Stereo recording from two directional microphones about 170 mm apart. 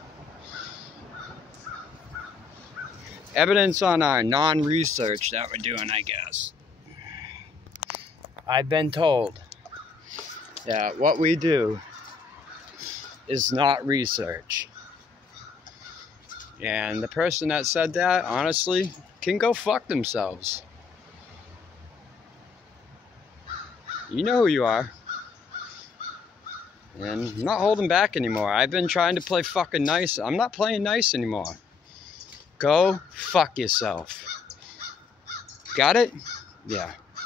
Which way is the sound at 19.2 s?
Centre (ahead or behind).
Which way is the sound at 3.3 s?
5° right (ahead or behind).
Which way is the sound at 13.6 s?
25° right (ahead or behind).